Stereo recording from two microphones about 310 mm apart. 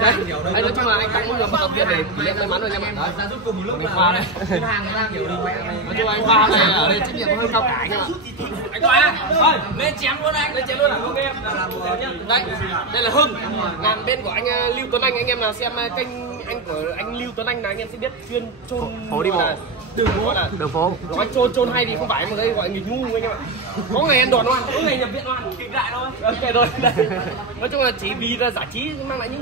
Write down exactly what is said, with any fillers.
Anh nói chung là anh Thắng là một viên để kỷ niệm may mắn rồi em. Đấy. Ra rút cùng một lúc mình qua đây. Ngân hàng người ta kiểu đi quay. Nói chung là anh Khoa này ở đây trách nhiệm hơi cao cả anh ạ. Anh Khoa ơi, lên chém luôn anh, lên chém luôn à? Ok em. Đấy, đây là Hưng. Làm bên của anh Lưu Tuấn Anh, anh em nào xem kênh anh của anh Lưu Tuấn Anh là anh em sẽ biết chuyên chôn phố đi bộ. Đường phố là đường phố. Nói chôn chôn hay thì không phải mà đây gọi nghịch ngu anh em ạ. Có ngày ăn đòn oan, có ngày nhập viện oan, kịch lại thôi. Ok rồi. Nói chung là chỉ vì là giải trí mang lại những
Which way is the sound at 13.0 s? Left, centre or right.
Centre.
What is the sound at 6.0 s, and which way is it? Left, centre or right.
Speech, centre.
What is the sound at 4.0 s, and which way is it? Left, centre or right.
Speech, centre.